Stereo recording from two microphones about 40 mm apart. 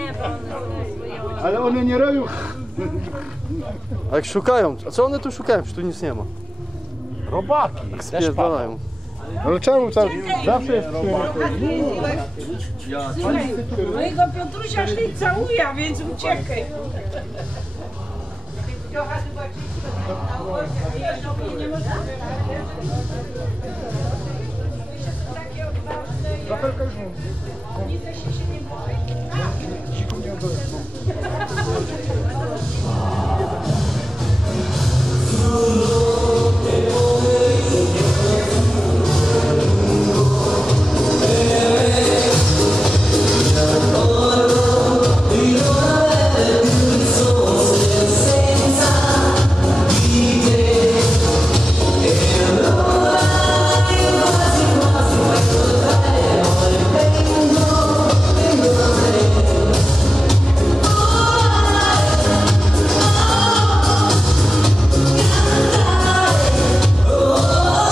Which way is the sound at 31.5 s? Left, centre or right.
Left.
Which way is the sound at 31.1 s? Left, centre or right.
Centre.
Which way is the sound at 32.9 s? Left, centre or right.
Centre.